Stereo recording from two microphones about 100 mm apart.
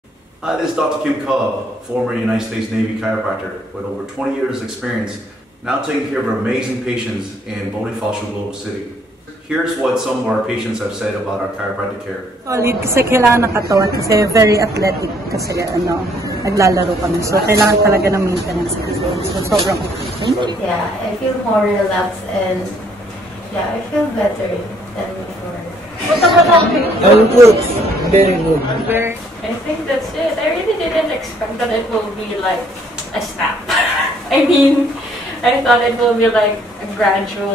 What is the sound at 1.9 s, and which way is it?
Speech, 20° right (ahead or behind).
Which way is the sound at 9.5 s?
10° right (ahead or behind).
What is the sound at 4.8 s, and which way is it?
A man's voice, 5° right (ahead or behind).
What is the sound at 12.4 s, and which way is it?
A woman's voice, 30° right (ahead or behind).